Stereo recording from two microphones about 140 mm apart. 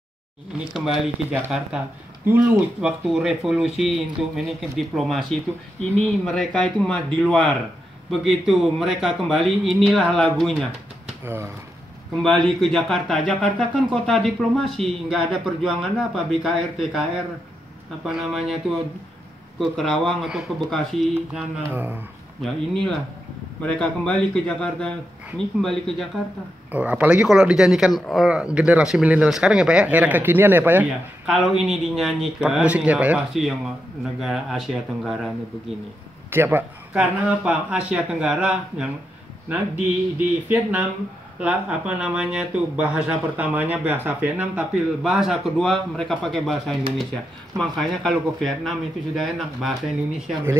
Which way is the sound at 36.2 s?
15° right (ahead or behind).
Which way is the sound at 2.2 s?
15° right (ahead or behind).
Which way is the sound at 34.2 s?
Centre (ahead or behind).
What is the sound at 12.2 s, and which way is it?
A man's voice, 5° left (ahead or behind).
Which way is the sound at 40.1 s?
10° right (ahead or behind).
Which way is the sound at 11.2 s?
15° right (ahead or behind).